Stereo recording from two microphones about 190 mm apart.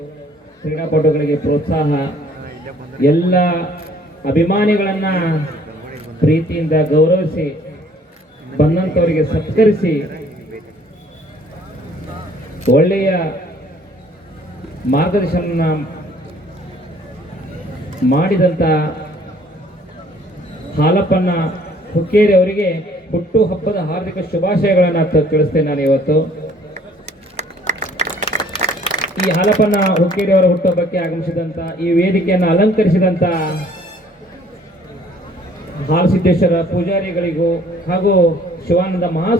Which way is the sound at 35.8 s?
50° left (ahead or behind).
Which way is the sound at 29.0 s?
45° left (ahead or behind).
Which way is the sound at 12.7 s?
55° left (ahead or behind).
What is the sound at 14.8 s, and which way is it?
A man's voice, 50° left (ahead or behind).